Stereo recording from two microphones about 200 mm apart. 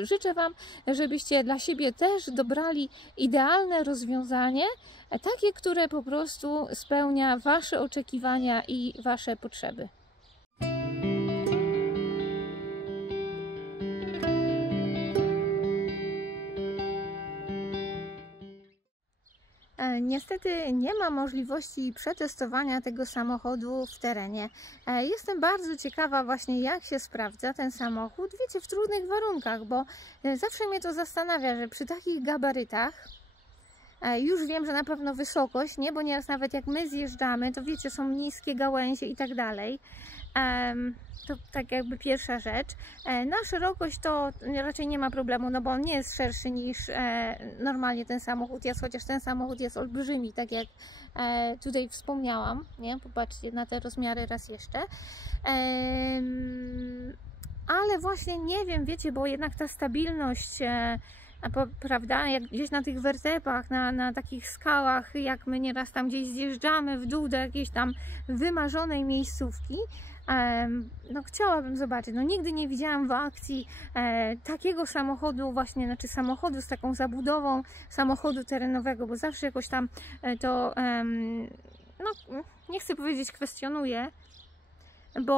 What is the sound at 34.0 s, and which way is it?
Speech, 15° left (ahead or behind).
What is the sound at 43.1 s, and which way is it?
A woman's voice, 10° left (ahead or behind).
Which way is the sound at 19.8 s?
15° left (ahead or behind).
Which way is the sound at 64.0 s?
10° left (ahead or behind).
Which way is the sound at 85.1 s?
15° left (ahead or behind).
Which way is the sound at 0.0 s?
20° left (ahead or behind).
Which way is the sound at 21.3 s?
15° left (ahead or behind).